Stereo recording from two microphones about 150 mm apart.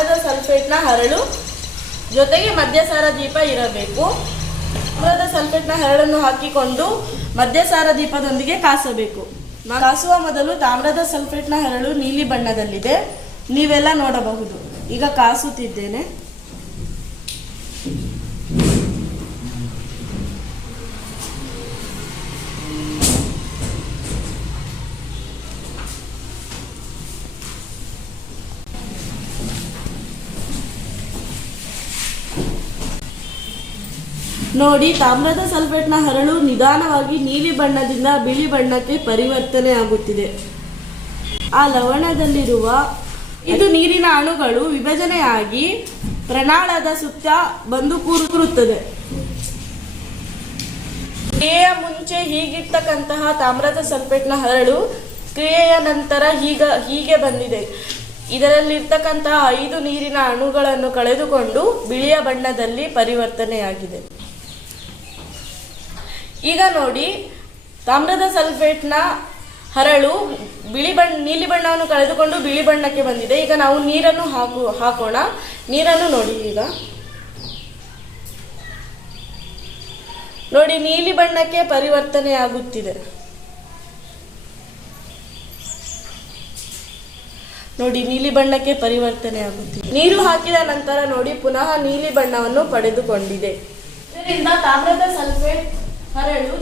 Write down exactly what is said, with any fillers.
ಸಲ್ಫೇಟ್ನ ಹರಳು ಜೊತೆಗೆ ಮದ್ಯಸಾರ ದೀಪ ಇರಬೇಕು. ತಾಮ್ರದ ಸಲ್ಫೇಟ್ನ ಹರಳನ್ನು ಹಾಕಿಕೊಂಡು ಮದ್ಯಸಾರ ದೀಪದೊಂದಿಗೆ ಕಾಸಬೇಕು. ಕಾಸುವ ಮೊದಲು ತಾಮ್ರದ ಸಲ್ಫೇಟ್ನ ಹರಳು ನೀಲಿ ಬಣ್ಣದಲ್ಲಿದೆ, ನೀವೆಲ್ಲ ನೋಡಬಹುದು. ಈಗ ಕಾಸುತ್ತಿದ್ದೇನೆ. ನೋಡಿ, ತಾಮ್ರದ ಸಲ್ಫೇಟ್ನ ಹರಳು ನಿಧಾನವಾಗಿ ನೀಲಿ ಬಣ್ಣದಿಂದ ಬಿಳಿ ಬಣ್ಣಕ್ಕೆ ಪರಿವರ್ತನೆ ಆಗುತ್ತಿದೆ. ಆ ಲವಣದಲ್ಲಿರುವ ಇದು ನೀರಿನ ಅಣುಗಳು ವಿಭಜನೆಯಾಗಿ ಪ್ರಣಾಳದ ಸುತ್ತ ಬಂದು ಕೂರುತ್ತದೆ. ಕ್ರಿಯೆಯ ಮುಂಚೆ ಹೀಗಿರ್ತಕ್ಕಂತಹ ತಾಮ್ರದ ಸಲ್ಫೇಟ್ನ ಹರಳು ಕ್ರಿಯೆಯ ನಂತರ ಹೀಗ ಹೀಗೆ ಬಂದಿದೆ. ಇದರಲ್ಲಿರ್ತಕ್ಕಂತಹ ಐದು ನೀರಿನ ಅಣುಗಳನ್ನು ಕಳೆದುಕೊಂಡು ಬಿಳಿಯ ಬಣ್ಣದಲ್ಲಿ ಪರಿವರ್ತನೆಯಾಗಿದೆ. ಈಗ ನೋಡಿ, ತಾಮ್ರದ ಸಲ್ಫೇಟ್ನ ಹರಳು ಬಿಳಿ ಬಣ್ಣ ನೀಲಿ ಬಣ್ಣವನ್ನು ಕಳೆದುಕೊಂಡು ಬಿಳಿ ಬಣ್ಣಕ್ಕೆ ಬಂದಿದೆ. ಈಗ ನಾವು ನೀರನ್ನು ಹಾಕು ಹಾಕೋಣ ನೀರನ್ನು ನೋಡಿ. ಈಗ ನೋಡಿ, ನೀಲಿ ಬಣ್ಣಕ್ಕೆ ಪರಿವರ್ತನೆ ಆಗುತ್ತಿದೆ. ನೋಡಿ, ನೀಲಿ ಬಣ್ಣಕ್ಕೆ ಪರಿವರ್ತನೆ ಆಗುತ್ತಿದೆ. ನೀರು ಹಾಕಿದ ನಂತರ ನೋಡಿ, ಪುನಃ ನೀಲಿ ಬಣ್ಣವನ್ನು ಪಡೆದುಕೊಂಡಿದೆ. ಇದರಿಂದ ತಾಮ್ರದ ಸಲ್ಫೇಟ್ ಹರಳು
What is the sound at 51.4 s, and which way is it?
A woman's voice, 10° right (ahead or behind).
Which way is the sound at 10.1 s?
20° right (ahead or behind).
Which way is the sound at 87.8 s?
15° right (ahead or behind).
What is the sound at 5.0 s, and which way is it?
A woman's voice, 15° right (ahead or behind).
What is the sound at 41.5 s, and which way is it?
A woman's voice, 20° right (ahead or behind).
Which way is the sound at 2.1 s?
10° right (ahead or behind).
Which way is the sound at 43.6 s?
20° right (ahead or behind).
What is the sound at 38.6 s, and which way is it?
A woman's voice, 30° right (ahead or behind).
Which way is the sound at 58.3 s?
10° right (ahead or behind).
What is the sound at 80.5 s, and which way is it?
A woman's voice, 10° right (ahead or behind).